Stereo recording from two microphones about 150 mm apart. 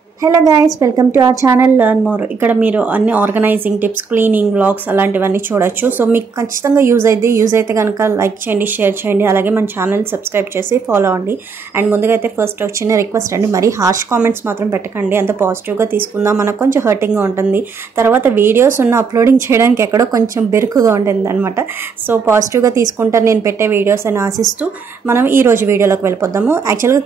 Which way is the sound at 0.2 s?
20° right (ahead or behind).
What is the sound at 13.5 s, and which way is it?
A woman's voice, 20° right (ahead or behind).